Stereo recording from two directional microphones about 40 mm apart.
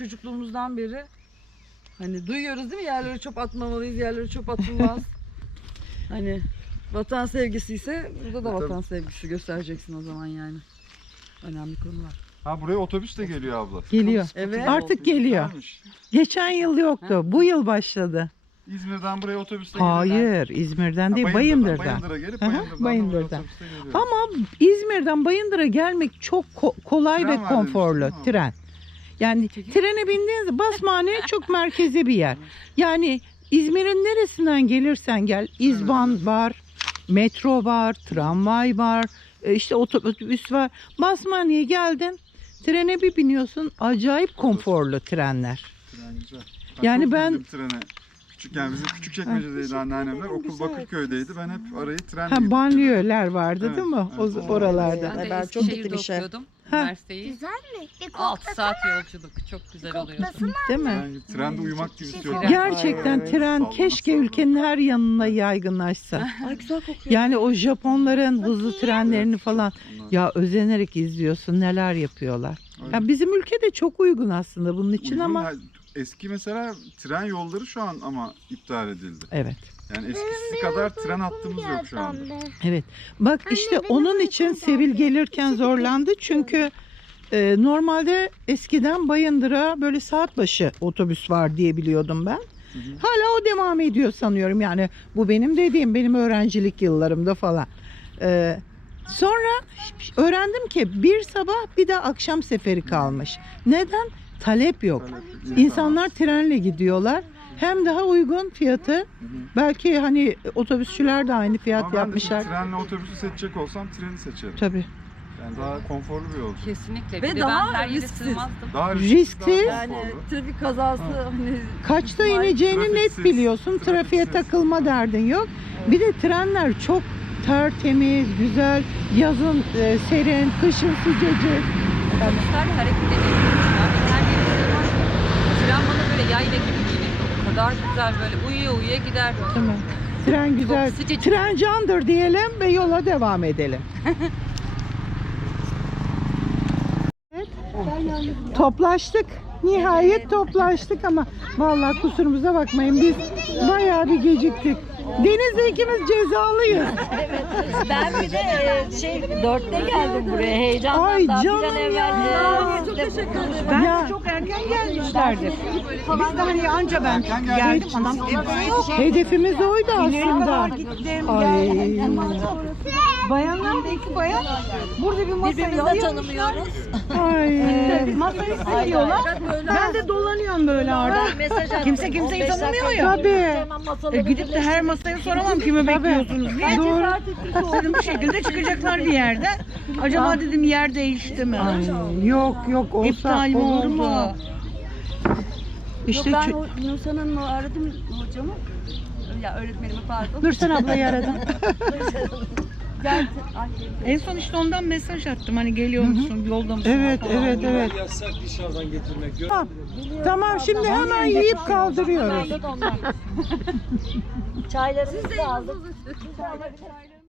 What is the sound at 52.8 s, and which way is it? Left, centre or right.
Speech, left.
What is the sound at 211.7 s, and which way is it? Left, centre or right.
Speech, right.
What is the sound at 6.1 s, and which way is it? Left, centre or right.
Speech, right.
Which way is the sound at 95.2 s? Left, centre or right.
Left.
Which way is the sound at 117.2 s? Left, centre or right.
Right.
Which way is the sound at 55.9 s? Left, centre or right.
Centre.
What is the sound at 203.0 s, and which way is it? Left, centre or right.
Speech, right.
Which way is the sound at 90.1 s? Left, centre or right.
Right.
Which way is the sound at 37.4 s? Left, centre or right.
Left.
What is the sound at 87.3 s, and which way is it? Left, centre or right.
Speech, left.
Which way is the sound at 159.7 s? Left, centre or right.
Right.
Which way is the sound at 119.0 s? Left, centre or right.
Left.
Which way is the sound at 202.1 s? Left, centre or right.
Centre.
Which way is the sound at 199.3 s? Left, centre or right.
Right.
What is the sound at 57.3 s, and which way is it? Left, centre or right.
Speech, centre.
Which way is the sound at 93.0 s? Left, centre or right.
Left.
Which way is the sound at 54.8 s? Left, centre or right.
Left.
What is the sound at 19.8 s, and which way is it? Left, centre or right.
Speech, left.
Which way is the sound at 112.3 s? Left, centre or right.
Right.